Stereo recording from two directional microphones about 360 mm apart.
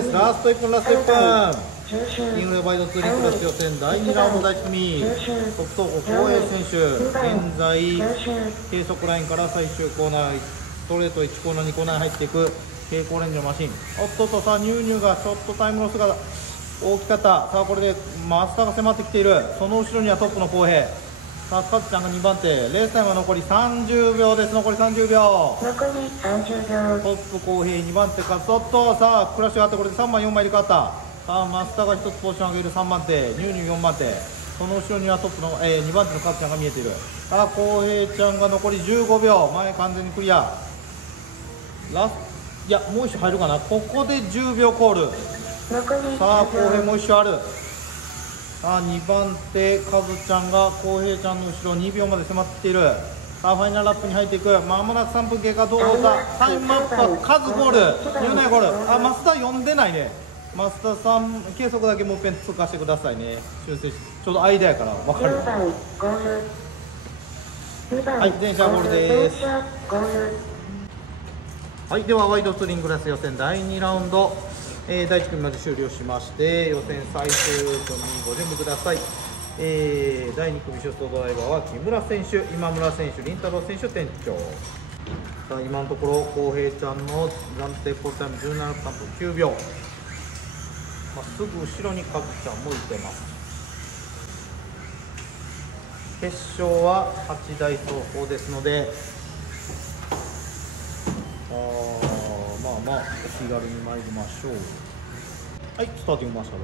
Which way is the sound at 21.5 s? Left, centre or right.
Centre.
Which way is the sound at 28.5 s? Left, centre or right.
Centre.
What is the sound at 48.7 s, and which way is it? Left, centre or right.
A man's voice, centre.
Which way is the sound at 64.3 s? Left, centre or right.
Centre.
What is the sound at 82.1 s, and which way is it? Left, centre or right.
Speech, centre.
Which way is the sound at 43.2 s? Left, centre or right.
Centre.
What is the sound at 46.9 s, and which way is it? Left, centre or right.
A man's voice, centre.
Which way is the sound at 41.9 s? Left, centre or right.
Centre.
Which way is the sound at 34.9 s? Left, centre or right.
Centre.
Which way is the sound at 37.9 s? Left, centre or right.
Centre.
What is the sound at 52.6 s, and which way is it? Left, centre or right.
A man's voice, centre.